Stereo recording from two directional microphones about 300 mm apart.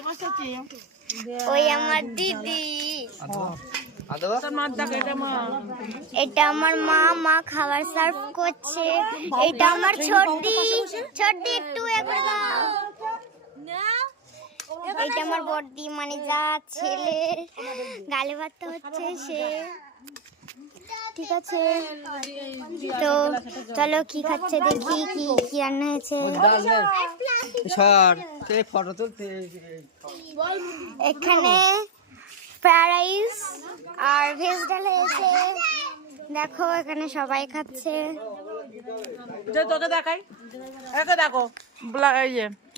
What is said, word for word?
ওই আমার দিদি, এটা আমার মা, মা খাবার সার্ভ করছে। এটা আমার ছোটদি, ছোটদি একটু একবার দাও। এটা আমার বড়দি মানে যা ছেলে, গালে বাচ্চা হচ্ছে সে। ঠিক আছে, তো চলো কি খাচ্ছে দেখি, কি কি রান্না হয়েছে। এখানে ফ্রাইড রাইস আর ভেজ ডাল হয়েছে। দেখো এখানে সবাই খাচ্ছে। তোকে দেখাই, দেখো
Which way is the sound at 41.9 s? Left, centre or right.
Centre.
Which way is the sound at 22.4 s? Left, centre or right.
Centre.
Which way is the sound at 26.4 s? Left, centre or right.
Centre.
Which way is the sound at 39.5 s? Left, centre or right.
Centre.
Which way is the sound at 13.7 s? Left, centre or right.
Right.